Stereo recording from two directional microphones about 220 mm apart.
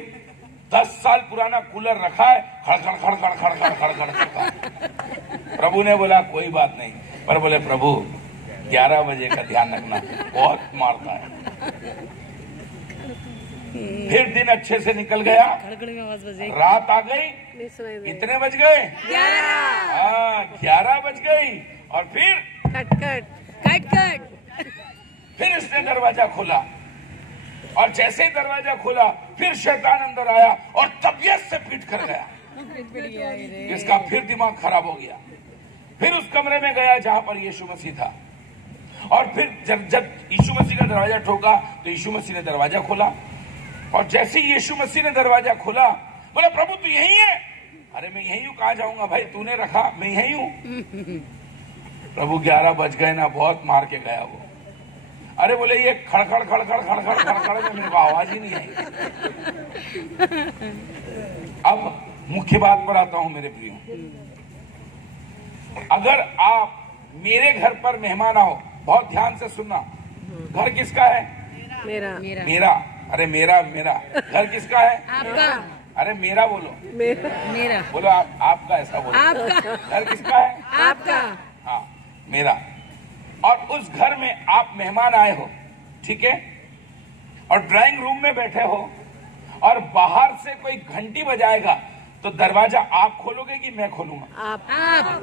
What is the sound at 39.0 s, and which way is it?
A man's voice, 15° right (ahead or behind).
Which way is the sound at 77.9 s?
15° right (ahead or behind).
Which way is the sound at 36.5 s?
15° right (ahead or behind).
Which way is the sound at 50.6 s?
45° left (ahead or behind).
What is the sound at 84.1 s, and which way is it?
A man's voice, 15° right (ahead or behind).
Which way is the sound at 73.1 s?
15° right (ahead or behind).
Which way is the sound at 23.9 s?
45° left (ahead or behind).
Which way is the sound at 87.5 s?
15° right (ahead or behind).